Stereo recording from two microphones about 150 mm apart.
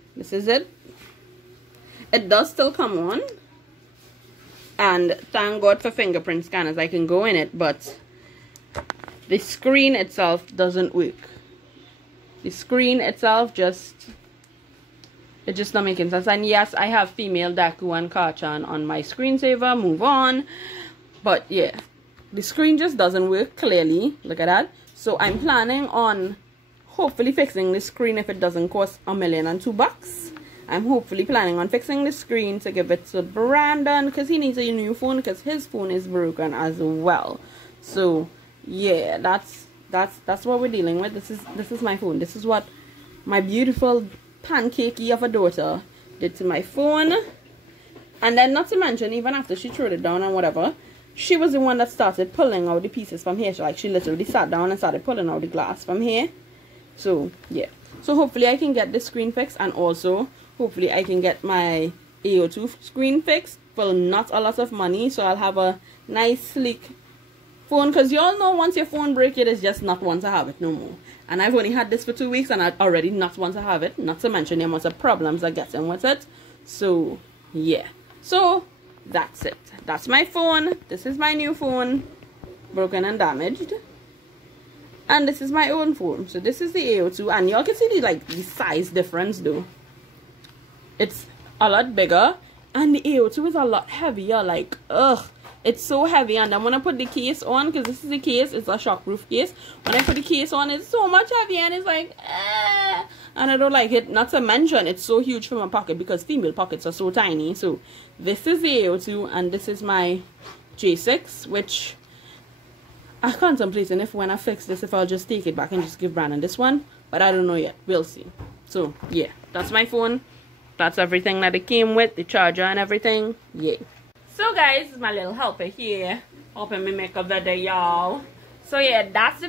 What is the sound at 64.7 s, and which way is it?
Speech, 55° right (ahead or behind).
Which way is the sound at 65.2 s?
40° right (ahead or behind).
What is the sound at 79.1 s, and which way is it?
Speech, 25° right (ahead or behind).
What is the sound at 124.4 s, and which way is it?
Speech, 10° right (ahead or behind).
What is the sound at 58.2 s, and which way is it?
Speech, 40° right (ahead or behind).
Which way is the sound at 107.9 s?
35° right (ahead or behind).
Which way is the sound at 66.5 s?
35° right (ahead or behind).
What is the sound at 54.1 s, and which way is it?
Speech, 25° right (ahead or behind).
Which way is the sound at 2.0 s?
20° right (ahead or behind).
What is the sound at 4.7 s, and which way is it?
A woman's voice, 15° right (ahead or behind).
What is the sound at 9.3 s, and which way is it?
A woman's voice, 10° right (ahead or behind).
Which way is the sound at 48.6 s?
40° right (ahead or behind).